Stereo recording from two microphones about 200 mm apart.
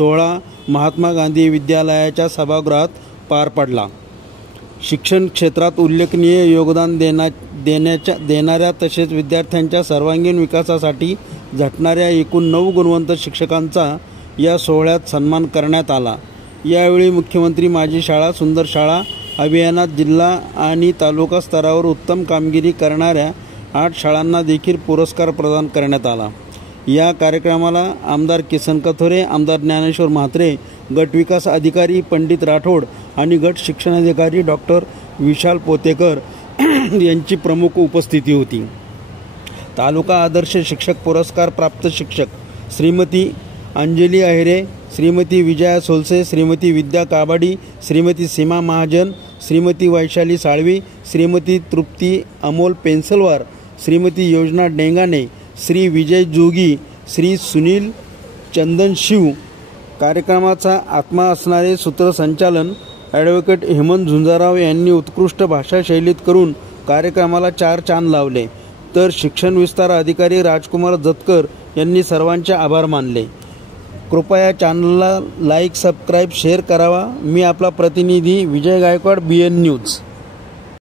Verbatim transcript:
सोहळा महात्मा गांधी विद्यालयाच्या सभागृहात पार पडला। शिक्षण क्षेत्रात उल्लेखनीय योगदान देना देण्याच्या देणाऱ्या तसेच विद्यार्थ्यांच्या सर्वांगीण विकासासाठी झटणाऱ्या एकूण नऊ गुणवंत शिक्षकांचा या सोहळ्यात सन्मान करण्यात आला। यावेळी मुख्यमंत्री माझी शाळा सुंदर शाळा अभियानात जिल्हा आणि तालुका स्तरावर उत्तम कामगिरी करणाऱ्या आठ शाळांना देखील पुरस्कार प्रदान करण्यात आला। या कार्यक्रमाला आमदार किसन कथोरे, आमदार ज्ञानेश्वर म्हात्रे, गट विकास अधिकारी पंडित राठोड आणि गट शिक्षणाधिकारी डॉक्टर विशाल पोतेकर यांची प्रमुख उपस्थिती होती। तालुका आदर्श शिक्षक पुरस्कार प्राप्त शिक्षक श्रीमती अंजली अहिरे, श्रीमती विजया सोलसे, श्रीमती विद्या काबाडी, श्रीमती सीमा महाजन, श्रीमती वैशाली साळवी, श्रीमती तृप्ती अमोल पेन्सलवार, श्रीमती योजना डेंगाणे, श्री विजय जोगी, श्री सुनील चंदन शिव। कार्यक्रमाचा आत्मा असणारे सूत्रसंचालन ॲडव्होकेट हेमंत झुंजाराव यांनी उत्कृष्ट भाषा शैलीत करून कार्यक्रमाला चार चांद लावले, तर शिक्षण विस्तार अधिकारी राजकुमार जतकर यांनी सर्वांचे आभार मानले। कृपया चॅनलला लाईक, सबस्क्राईब, शेअर करावा। मी आपला प्रतिनिधी विजय गायकवाड, बी एन न्यूज।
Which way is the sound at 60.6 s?
35° right (ahead or behind).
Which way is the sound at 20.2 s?
35° right (ahead or behind).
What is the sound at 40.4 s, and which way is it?
Speech, 40° right (ahead or behind).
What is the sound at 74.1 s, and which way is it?
Speech, 30° right (ahead or behind).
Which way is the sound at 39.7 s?
35° right (ahead or behind).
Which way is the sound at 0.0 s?
35° right (ahead or behind).